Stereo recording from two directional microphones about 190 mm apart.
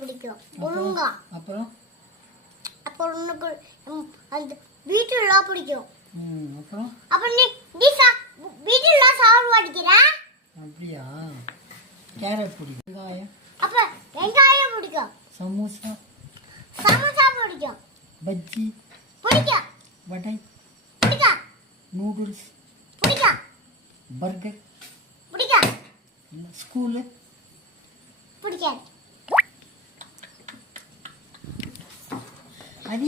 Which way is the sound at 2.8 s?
20° right (ahead or behind).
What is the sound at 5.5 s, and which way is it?
A child's voice, 20° right (ahead or behind).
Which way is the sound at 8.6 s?
25° right (ahead or behind).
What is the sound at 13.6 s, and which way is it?
A child's voice, 20° right (ahead or behind).